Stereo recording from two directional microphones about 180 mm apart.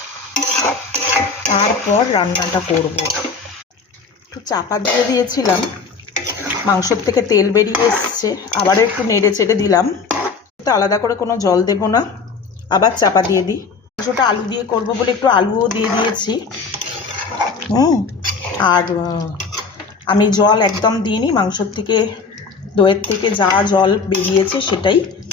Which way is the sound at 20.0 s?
25° left (ahead or behind).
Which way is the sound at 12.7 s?
20° left (ahead or behind).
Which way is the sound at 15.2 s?
25° left (ahead or behind).